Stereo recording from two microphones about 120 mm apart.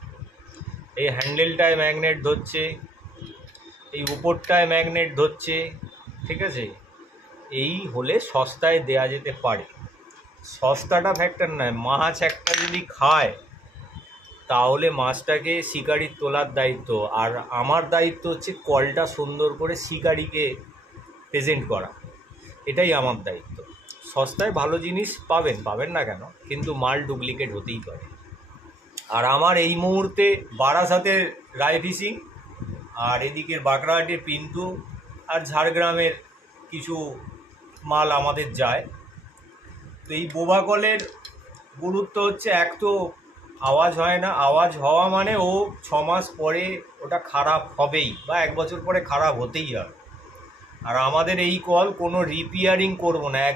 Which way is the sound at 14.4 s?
15° right (ahead or behind).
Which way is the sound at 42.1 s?
15° right (ahead or behind).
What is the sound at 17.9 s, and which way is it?
Speech, 25° right (ahead or behind).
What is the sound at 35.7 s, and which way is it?
A man's voice, 20° right (ahead or behind).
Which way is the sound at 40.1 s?
25° right (ahead or behind).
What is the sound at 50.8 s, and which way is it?
Speech, 5° right (ahead or behind).